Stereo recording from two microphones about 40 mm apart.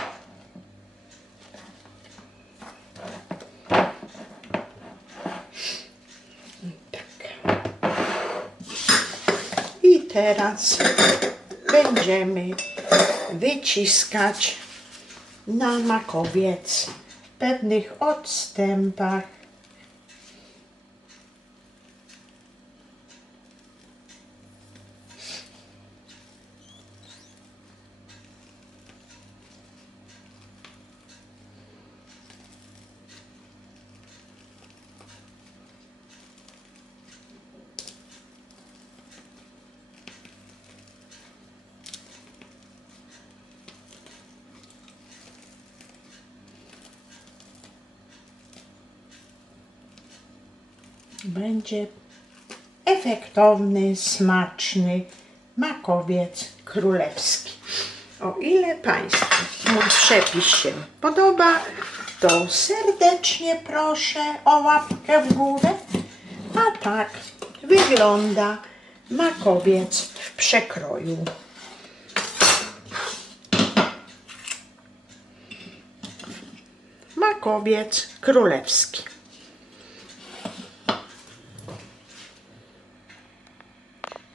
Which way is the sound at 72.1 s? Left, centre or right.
Centre.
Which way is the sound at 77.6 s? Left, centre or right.
Right.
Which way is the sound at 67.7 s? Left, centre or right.
Centre.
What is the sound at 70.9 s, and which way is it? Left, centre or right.
Dishes, centre.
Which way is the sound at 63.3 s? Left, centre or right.
Centre.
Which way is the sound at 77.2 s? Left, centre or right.
Centre.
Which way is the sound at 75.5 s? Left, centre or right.
Centre.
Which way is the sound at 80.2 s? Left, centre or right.
Centre.